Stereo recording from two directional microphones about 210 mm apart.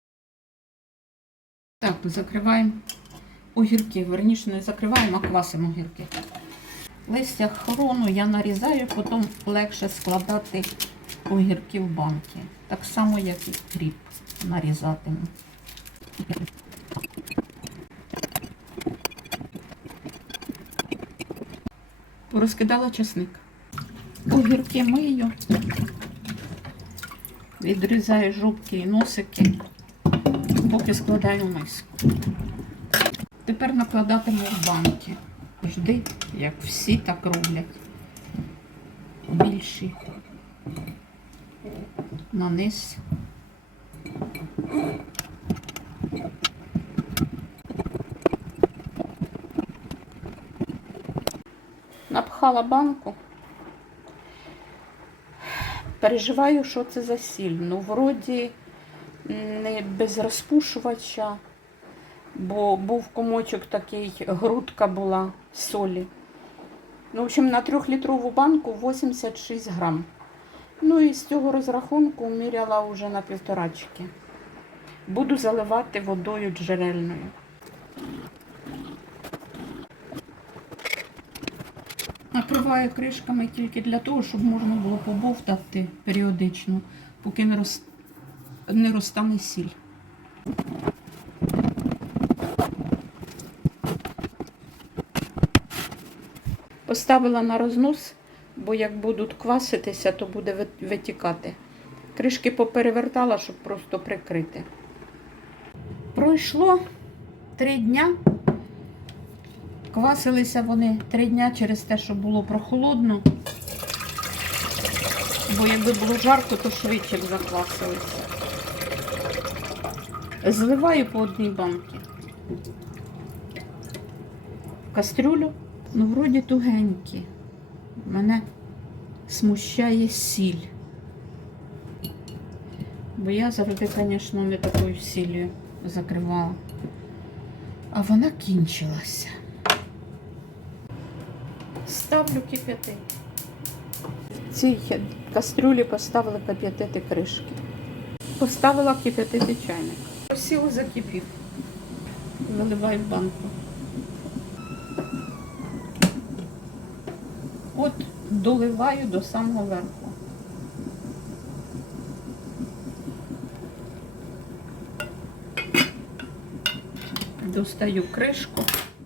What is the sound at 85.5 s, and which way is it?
Speech, 40° left (ahead or behind).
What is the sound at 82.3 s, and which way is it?
Speech, 40° left (ahead or behind).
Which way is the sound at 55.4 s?
5° left (ahead or behind).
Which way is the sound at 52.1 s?
5° left (ahead or behind).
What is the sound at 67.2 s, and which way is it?
A woman's voice, 10° left (ahead or behind).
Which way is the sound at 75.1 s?
5° left (ahead or behind).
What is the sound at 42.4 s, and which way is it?
Speech, 45° left (ahead or behind).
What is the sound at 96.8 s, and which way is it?
A woman's voice, centre (ahead or behind).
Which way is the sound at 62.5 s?
5° left (ahead or behind).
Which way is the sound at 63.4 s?
10° left (ahead or behind).